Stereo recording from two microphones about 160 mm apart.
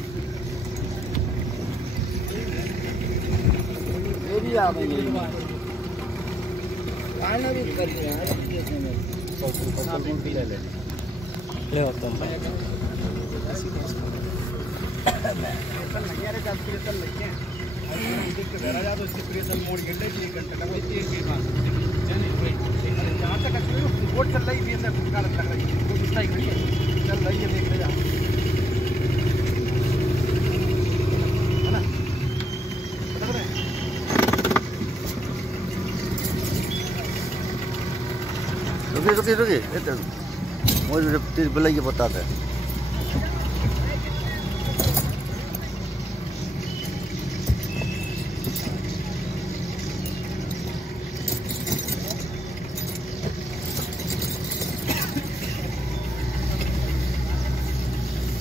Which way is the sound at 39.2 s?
Centre (ahead or behind).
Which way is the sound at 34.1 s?
20° left (ahead or behind).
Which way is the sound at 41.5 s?
Centre (ahead or behind).